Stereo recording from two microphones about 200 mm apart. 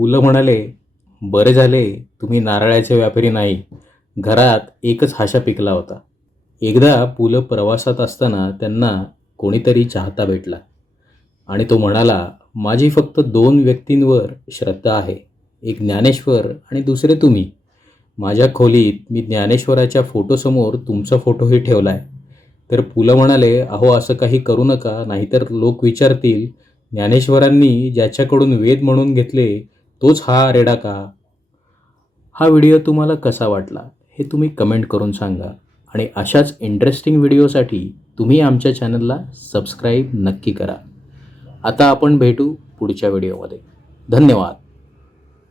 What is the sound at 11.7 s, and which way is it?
Speech, 15° left (ahead or behind).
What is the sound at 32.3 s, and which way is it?
Speech, 10° left (ahead or behind).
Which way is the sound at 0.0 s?
10° left (ahead or behind).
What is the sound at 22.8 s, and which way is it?
Speech, 15° left (ahead or behind).